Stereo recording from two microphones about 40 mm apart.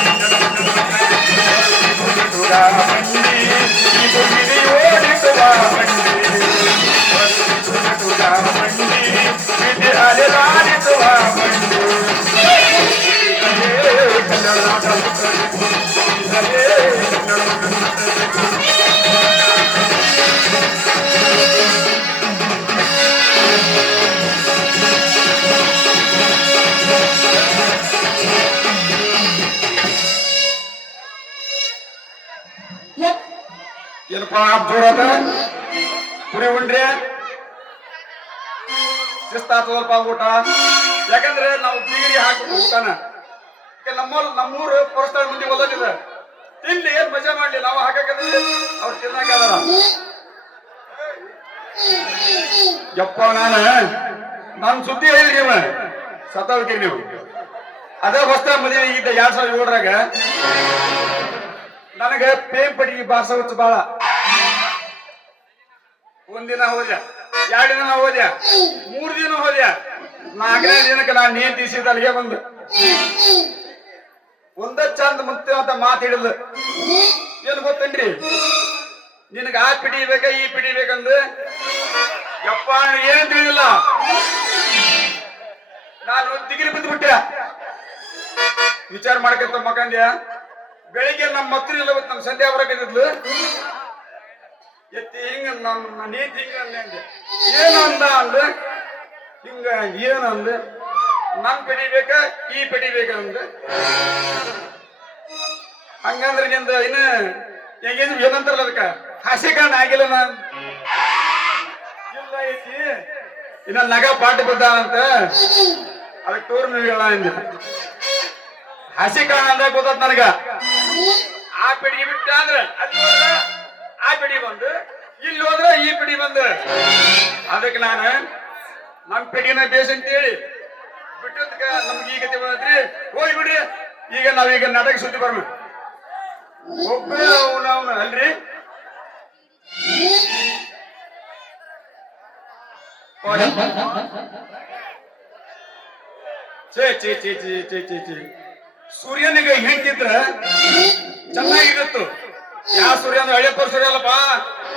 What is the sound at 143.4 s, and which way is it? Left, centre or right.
Music, right.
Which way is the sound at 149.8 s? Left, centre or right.
Right.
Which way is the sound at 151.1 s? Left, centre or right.
Right.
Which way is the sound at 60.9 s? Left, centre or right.
Centre.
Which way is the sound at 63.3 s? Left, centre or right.
Right.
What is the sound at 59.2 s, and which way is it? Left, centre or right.
Speech, right.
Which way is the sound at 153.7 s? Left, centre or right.
Left.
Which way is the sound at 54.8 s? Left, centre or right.
Left.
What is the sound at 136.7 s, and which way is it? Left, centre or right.
A man's voice, right.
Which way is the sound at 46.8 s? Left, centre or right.
Left.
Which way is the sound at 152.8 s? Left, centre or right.
Right.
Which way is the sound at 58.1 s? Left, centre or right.
Left.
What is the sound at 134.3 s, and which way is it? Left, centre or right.
A man's voice, right.